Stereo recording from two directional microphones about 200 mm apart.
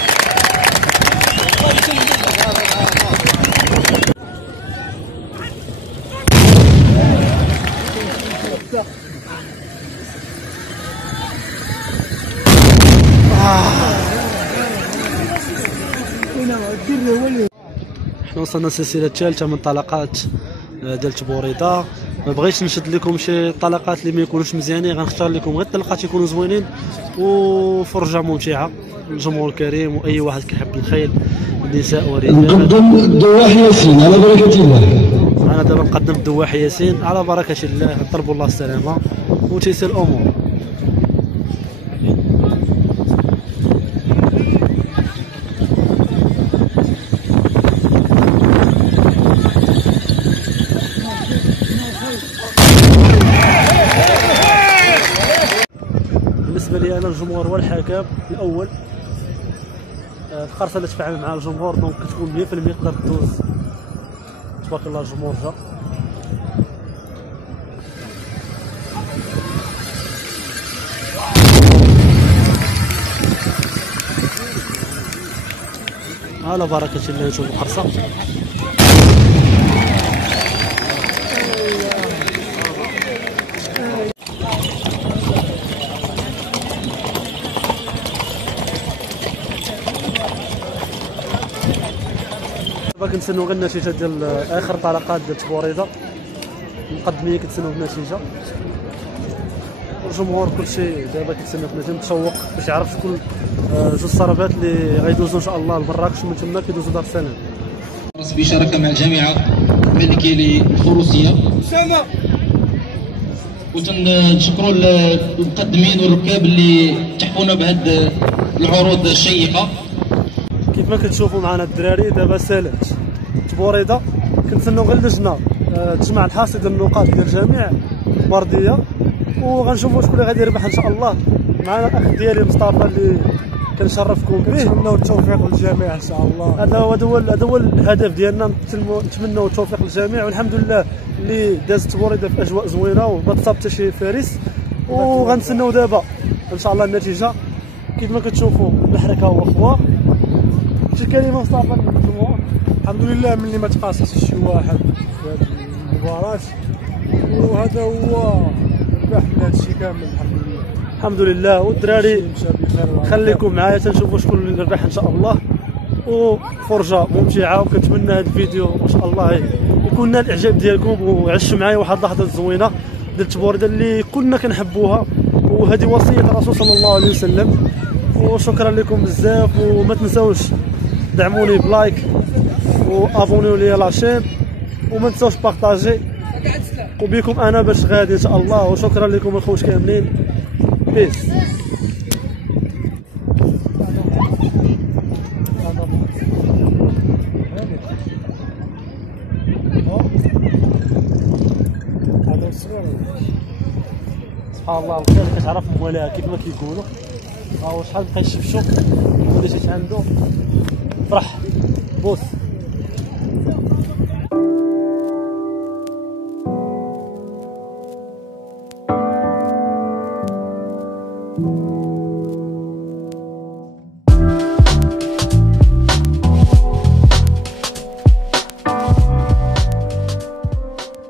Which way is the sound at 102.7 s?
10° right (ahead or behind).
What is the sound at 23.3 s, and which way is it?
A man's voice, 5° right (ahead or behind).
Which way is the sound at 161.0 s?
15° right (ahead or behind).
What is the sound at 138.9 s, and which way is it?
Speech, 15° right (ahead or behind).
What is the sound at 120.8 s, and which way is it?
Speech, 15° right (ahead or behind).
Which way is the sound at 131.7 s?
10° right (ahead or behind).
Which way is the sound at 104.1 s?
10° right (ahead or behind).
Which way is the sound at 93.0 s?
15° right (ahead or behind).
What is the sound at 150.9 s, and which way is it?
Speech, 15° right (ahead or behind).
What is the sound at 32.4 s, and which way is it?
Music, 30° left (ahead or behind).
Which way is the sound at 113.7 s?
40° left (ahead or behind).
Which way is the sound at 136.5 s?
10° right (ahead or behind).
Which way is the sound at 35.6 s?
10° right (ahead or behind).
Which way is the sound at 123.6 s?
10° right (ahead or behind).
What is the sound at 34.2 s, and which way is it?
Music, 30° left (ahead or behind).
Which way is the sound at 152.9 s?
Centre (ahead or behind).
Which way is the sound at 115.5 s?
35° left (ahead or behind).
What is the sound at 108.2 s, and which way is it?
A man's voice, 50° left (ahead or behind).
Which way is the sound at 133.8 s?
15° right (ahead or behind).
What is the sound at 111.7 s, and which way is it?
A man's voice, 50° left (ahead or behind).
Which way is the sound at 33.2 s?
30° left (ahead or behind).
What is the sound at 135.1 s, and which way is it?
Speech, 15° left (ahead or behind).